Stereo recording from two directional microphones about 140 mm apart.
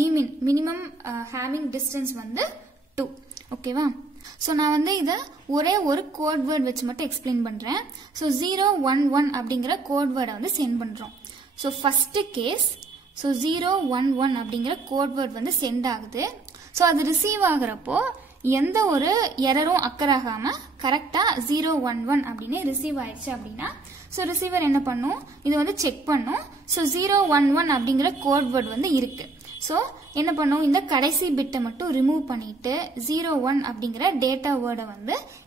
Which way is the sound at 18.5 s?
20° right (ahead or behind).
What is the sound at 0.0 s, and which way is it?
A woman's voice, 20° right (ahead or behind).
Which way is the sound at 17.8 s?
10° right (ahead or behind).